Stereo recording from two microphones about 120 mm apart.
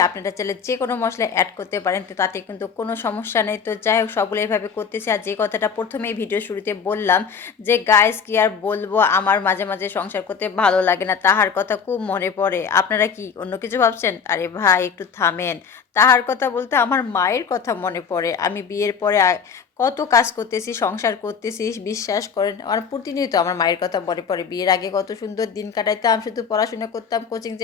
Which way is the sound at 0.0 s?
25° left (ahead or behind).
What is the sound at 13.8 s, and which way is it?
Speech, 20° left (ahead or behind).